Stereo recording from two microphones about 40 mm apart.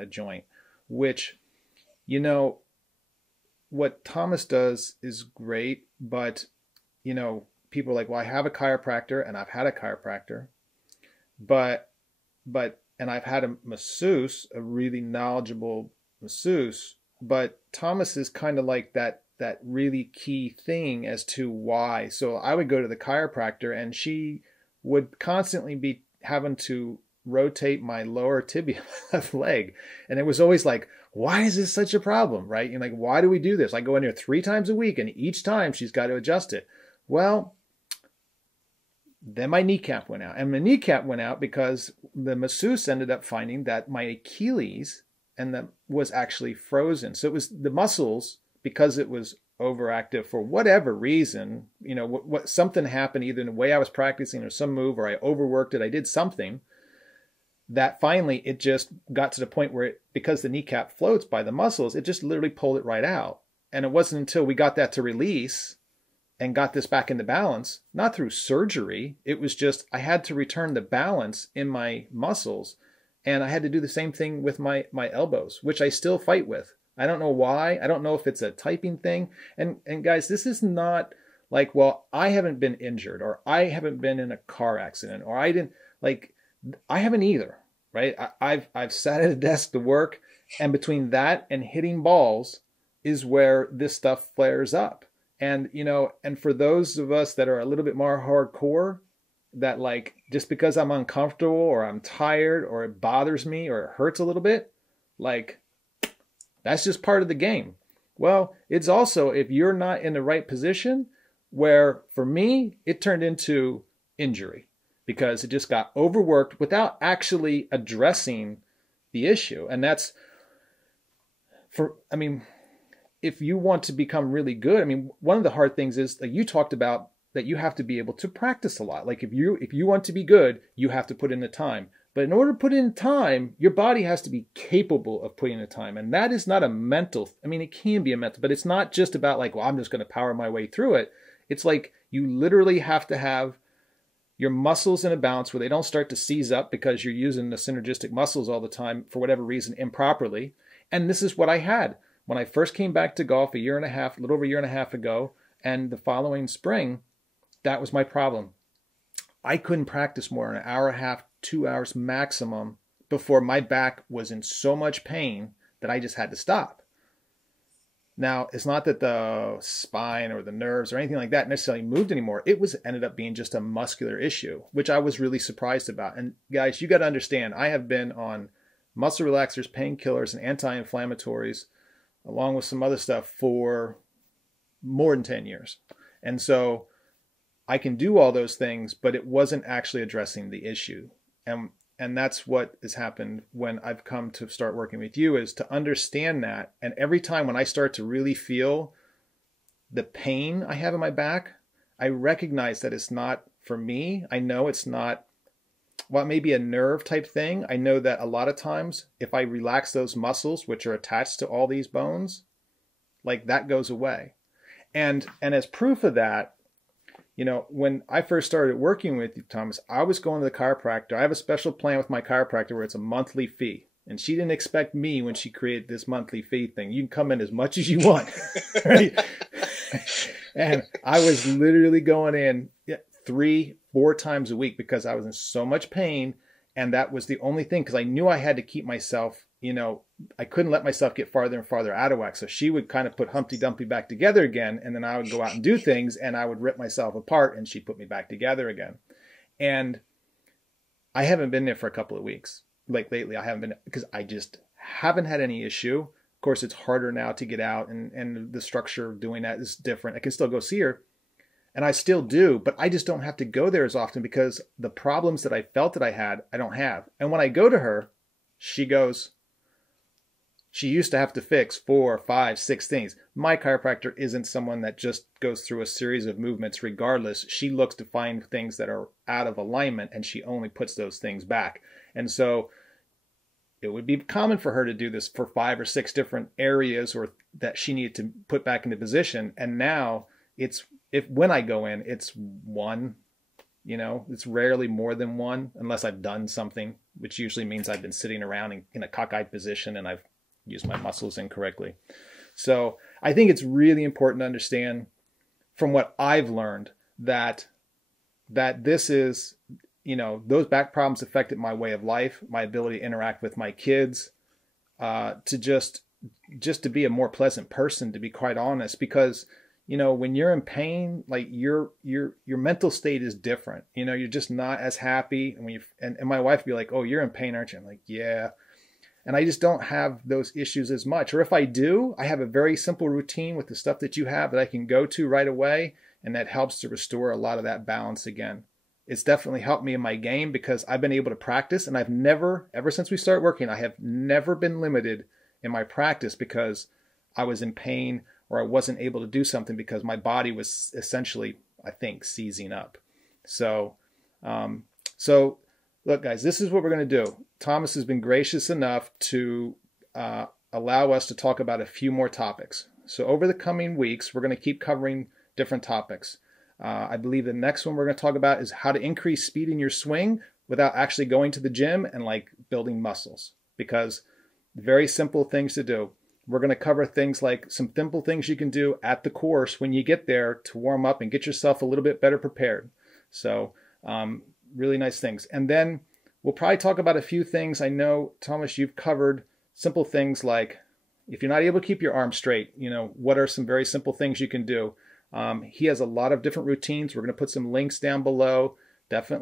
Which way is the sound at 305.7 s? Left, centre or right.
Centre.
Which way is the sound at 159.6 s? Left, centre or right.
Centre.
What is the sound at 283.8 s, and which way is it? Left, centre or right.
Speech, centre.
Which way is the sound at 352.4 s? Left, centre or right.
Centre.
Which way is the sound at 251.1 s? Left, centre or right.
Centre.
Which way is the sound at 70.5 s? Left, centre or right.
Centre.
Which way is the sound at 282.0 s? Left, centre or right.
Centre.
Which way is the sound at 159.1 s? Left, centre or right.
Centre.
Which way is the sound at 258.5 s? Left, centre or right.
Centre.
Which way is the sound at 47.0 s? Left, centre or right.
Centre.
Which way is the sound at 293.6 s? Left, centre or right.
Centre.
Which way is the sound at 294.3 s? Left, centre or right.
Centre.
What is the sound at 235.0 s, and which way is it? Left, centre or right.
Speech, centre.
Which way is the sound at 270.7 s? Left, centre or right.
Centre.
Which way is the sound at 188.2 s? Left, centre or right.
Centre.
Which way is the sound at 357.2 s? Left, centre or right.
Centre.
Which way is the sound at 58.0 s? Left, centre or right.
Centre.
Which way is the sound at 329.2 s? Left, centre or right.
Centre.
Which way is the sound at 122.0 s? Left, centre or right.
Centre.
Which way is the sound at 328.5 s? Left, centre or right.
Centre.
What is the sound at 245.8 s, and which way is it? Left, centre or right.
Speech, centre.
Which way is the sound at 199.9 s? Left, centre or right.
Centre.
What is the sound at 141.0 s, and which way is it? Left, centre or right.
Speech, centre.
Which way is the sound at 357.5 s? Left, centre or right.
Centre.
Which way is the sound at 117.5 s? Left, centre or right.
Centre.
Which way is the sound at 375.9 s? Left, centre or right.
Centre.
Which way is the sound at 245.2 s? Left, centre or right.
Centre.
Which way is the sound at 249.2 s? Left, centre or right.
Centre.